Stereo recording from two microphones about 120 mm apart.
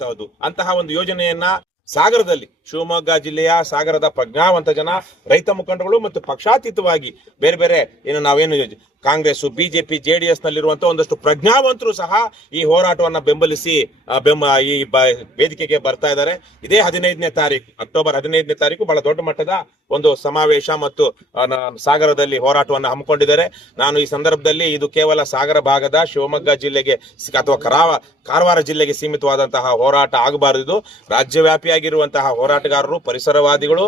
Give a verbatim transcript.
ಆಗ್ತಾ ಅಂತಹ ಒಂದು ಯೋಜನೆಯನ್ನ ಸಾಗರದಲ್ಲಿ, ಶಿವಮೊಗ್ಗ ಜಿಲ್ಲೆಯ ಸಾಗರದ ಪ್ರಜ್ಞಾವಂತ ಜನ, ರೈತ ಮುಖಂಡಗಳು ಮತ್ತು ಪಕ್ಷಾತೀತವಾಗಿ ಬೇರೆ ಬೇರೆ ಏನು ನಾವೇನು Congress, BJP, J D S ನಲ್ಲಿರುವಂತಹ ಒಂದಷ್ಟು ಪ್ರಜ್ಞಾವಂತರು ಸಹ ಈ ಹೋರಾಟವನ್ನ ಬೆಂಬಲಿಸಿ ಬೆಂಬ ಈ ವೇದಿಕೆಗೆ ಬರ್ತಾ ಇದ್ದಾರೆ. ಇದೇ ಹದಿನೈದನೇ ತಾರೀಕು ಅಕ್ಟೋಬರ್ ಹದಿನೈದನೇ ತಾರೀಕು ಬಹಳ ದೊಡ್ಡ ಮಟ್ಟದ ಒಂದು ಸಮಾವೇಶ ಮತ್ತು ಸಾಗರದಲ್ಲಿ ಹೋರಾಟವನ್ನು ಹಮ್ಮಿಕೊಂಡಿದ್ದಾರೆ. ನಾನು ಈ ಸಂದರ್ಭದಲ್ಲಿ ಇದು ಕೇವಲ ಸಾಗರ ಭಾಗದ ಶಿವಮೊಗ್ಗ ಜಿಲ್ಲೆಗೆ ಅಥವಾ ಕರಾವ ಕಾರವಾರ ಜಿಲ್ಲೆಗೆ ಸೀಮಿತವಾದಂತಹ ಹೋರಾಟ ಆಗಬಾರದು. ರಾಜ್ಯವ್ಯಾಪಿಯಾಗಿರುವಂತಹ ಹೋರಾಟಗಾರರು, ಪರಿಸರವಾದಿಗಳು,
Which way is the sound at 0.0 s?
50° left (ahead or behind).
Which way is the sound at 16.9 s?
50° left (ahead or behind).